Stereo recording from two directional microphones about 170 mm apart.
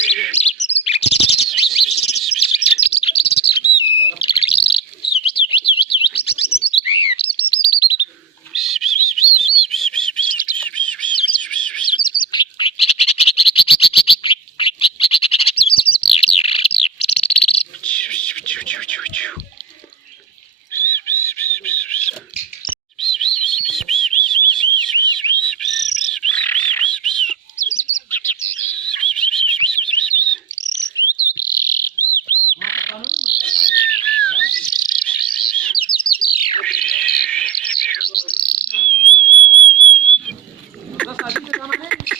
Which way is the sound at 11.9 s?
25° left (ahead or behind).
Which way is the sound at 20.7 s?
15° left (ahead or behind).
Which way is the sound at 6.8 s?
35° left (ahead or behind).